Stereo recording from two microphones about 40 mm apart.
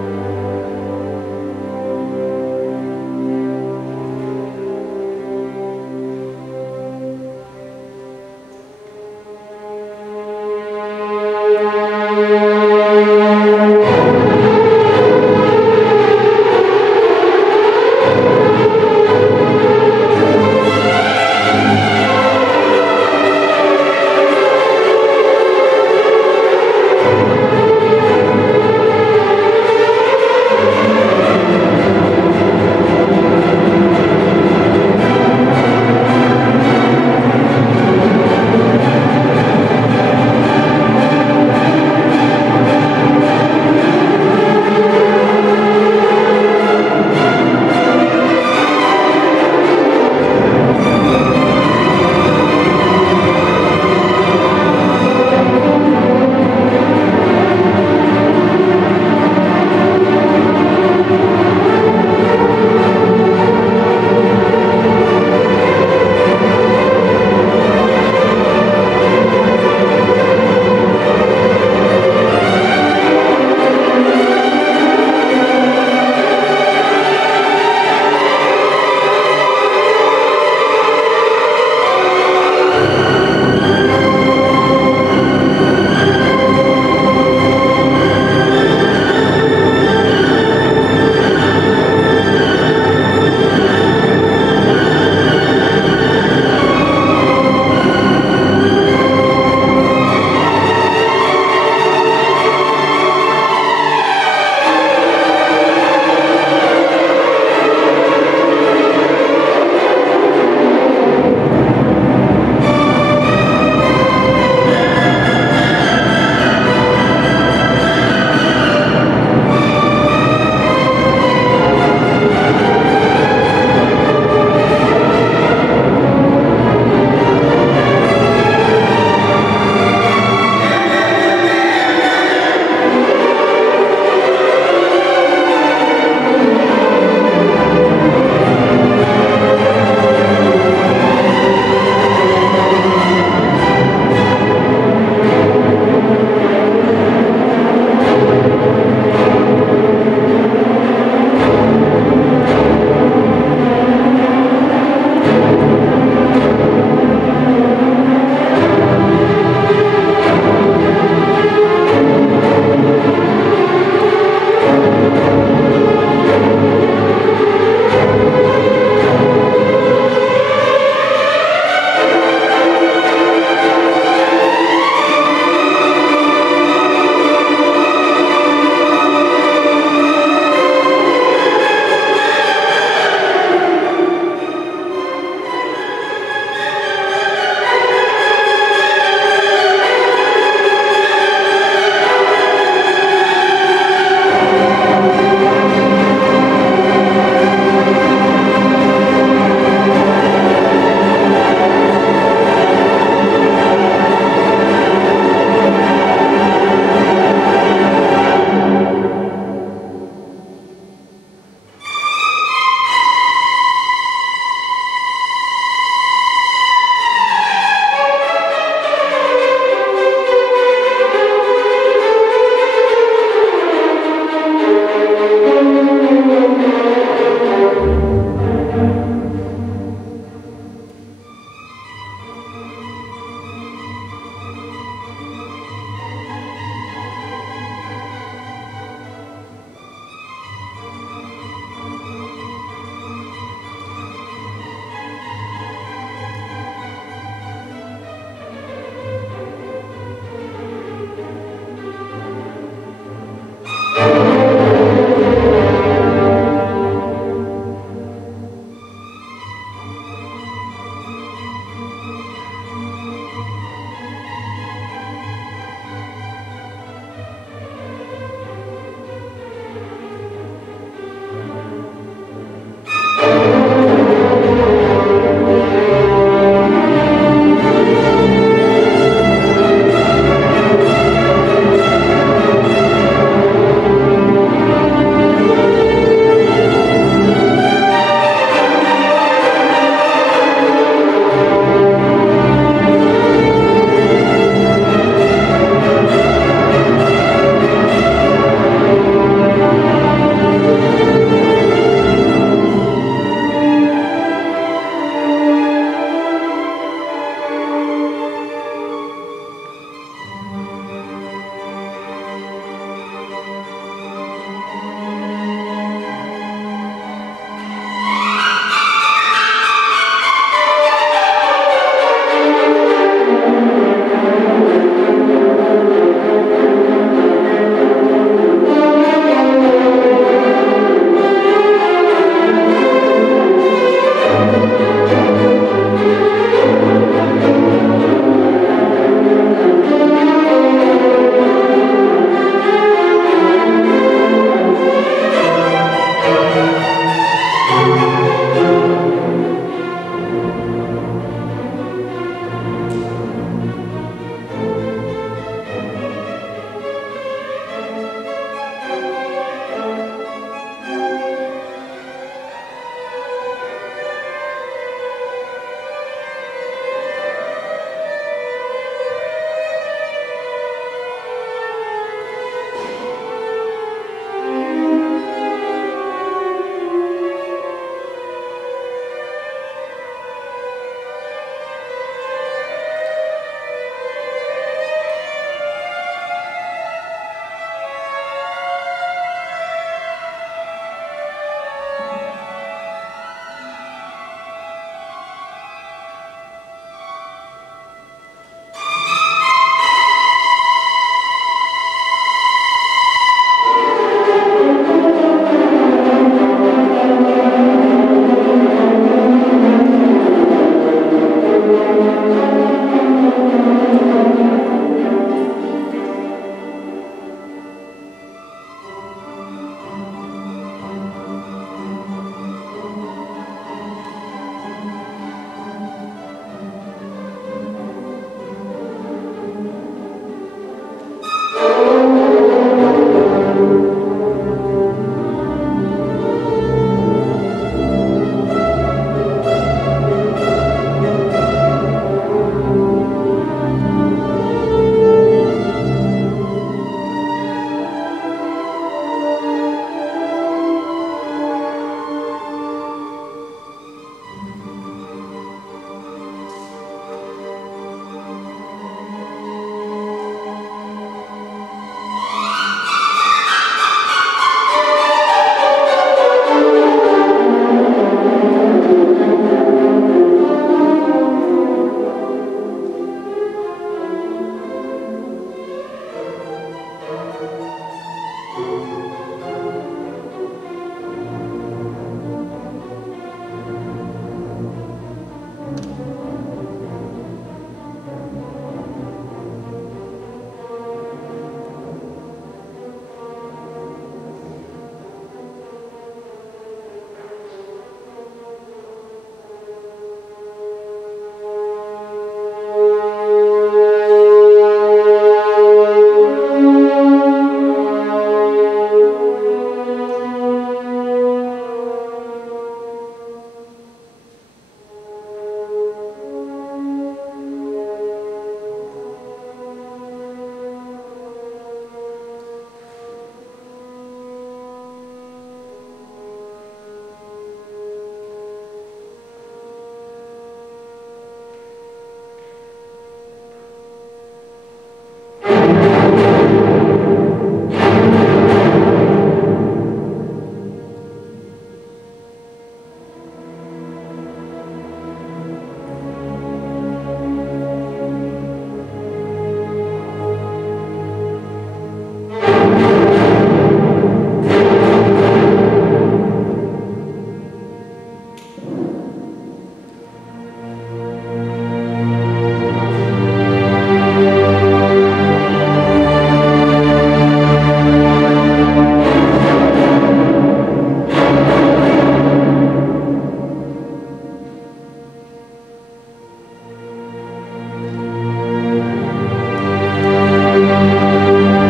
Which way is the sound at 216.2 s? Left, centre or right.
Centre.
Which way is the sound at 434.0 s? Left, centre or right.
Centre.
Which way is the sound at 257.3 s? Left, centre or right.
Centre.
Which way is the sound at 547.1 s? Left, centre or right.
Centre.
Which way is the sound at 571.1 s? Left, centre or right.
Centre.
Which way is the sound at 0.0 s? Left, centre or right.
Centre.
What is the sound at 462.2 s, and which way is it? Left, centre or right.
Music, centre.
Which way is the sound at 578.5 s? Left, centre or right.
Centre.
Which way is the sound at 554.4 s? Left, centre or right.
Centre.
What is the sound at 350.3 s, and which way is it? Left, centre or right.
Music, centre.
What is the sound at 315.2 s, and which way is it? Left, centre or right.
Music, centre.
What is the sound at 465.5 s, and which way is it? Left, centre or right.
Music, centre.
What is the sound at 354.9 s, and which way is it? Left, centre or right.
Music, centre.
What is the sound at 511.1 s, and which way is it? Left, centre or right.
Music, right.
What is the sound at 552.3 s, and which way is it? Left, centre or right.
Music, centre.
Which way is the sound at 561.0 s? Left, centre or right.
Centre.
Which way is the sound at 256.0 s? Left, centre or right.
Centre.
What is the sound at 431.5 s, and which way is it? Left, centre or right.
Music, centre.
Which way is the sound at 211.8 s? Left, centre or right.
Centre.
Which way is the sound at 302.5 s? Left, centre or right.
Centre.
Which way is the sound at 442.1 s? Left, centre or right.
Centre.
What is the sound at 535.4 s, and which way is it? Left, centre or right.
Music, centre.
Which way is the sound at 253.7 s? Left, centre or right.
Centre.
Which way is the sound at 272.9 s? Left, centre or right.
Centre.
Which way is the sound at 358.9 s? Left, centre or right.
Centre.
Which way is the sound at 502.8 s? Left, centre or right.
Centre.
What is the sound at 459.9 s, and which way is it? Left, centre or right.
Music, centre.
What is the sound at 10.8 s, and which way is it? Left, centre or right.
Music, centre.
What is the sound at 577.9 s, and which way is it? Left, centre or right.
Music, centre.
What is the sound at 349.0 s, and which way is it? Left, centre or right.
Music, centre.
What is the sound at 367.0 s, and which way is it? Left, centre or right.
Civil defense siren, centre.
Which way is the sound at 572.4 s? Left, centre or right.
Centre.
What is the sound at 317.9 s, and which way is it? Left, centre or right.
Music, centre.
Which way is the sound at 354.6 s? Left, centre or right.
Centre.